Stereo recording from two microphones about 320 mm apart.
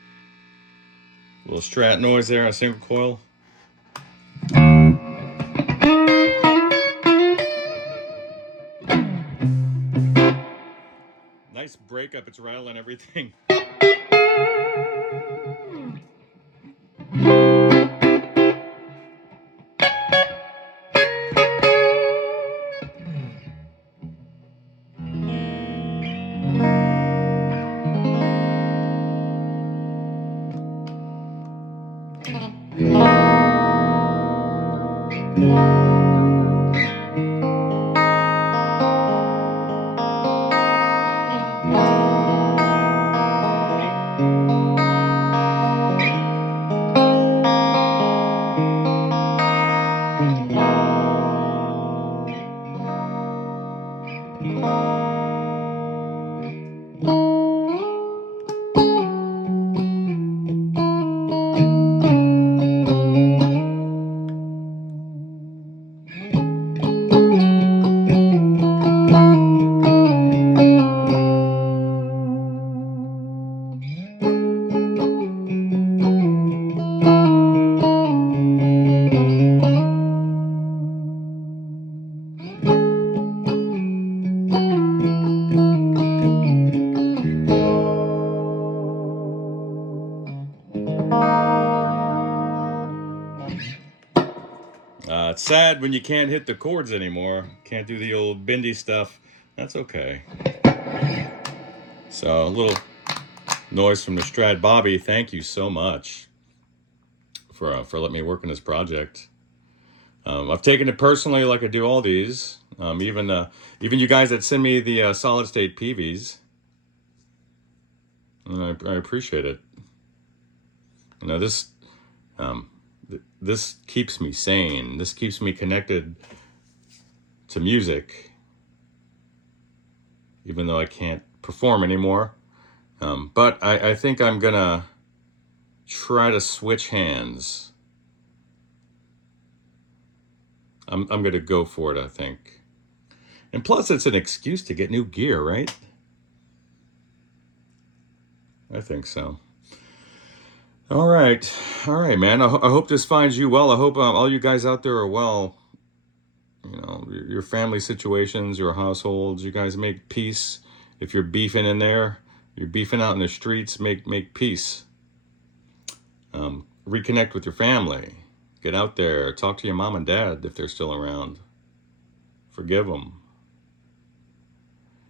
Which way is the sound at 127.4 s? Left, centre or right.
Centre.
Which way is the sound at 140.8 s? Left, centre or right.
Centre.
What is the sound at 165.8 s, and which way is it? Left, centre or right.
Speech, centre.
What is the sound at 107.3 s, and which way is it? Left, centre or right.
Speech, centre.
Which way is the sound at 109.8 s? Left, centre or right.
Centre.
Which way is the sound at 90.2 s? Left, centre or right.
Centre.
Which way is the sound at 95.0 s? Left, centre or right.
Centre.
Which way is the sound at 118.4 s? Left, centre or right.
Centre.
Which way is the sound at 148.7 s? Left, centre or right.
Right.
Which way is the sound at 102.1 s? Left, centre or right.
Centre.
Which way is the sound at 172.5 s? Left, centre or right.
Centre.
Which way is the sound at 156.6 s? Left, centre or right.
Centre.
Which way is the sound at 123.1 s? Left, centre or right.
Centre.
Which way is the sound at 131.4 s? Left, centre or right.
Centre.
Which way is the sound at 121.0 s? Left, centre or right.
Centre.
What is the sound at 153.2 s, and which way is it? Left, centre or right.
Speech, centre.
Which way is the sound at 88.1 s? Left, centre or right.
Centre.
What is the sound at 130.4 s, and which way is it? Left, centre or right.
Speech, centre.